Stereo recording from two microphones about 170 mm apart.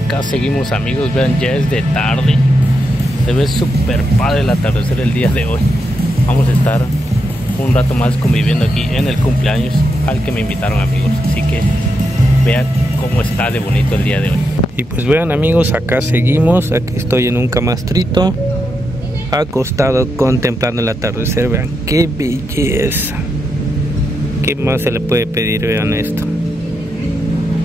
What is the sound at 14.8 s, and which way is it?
Speech, 10° right (ahead or behind).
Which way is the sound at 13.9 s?
10° left (ahead or behind).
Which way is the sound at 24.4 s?
15° right (ahead or behind).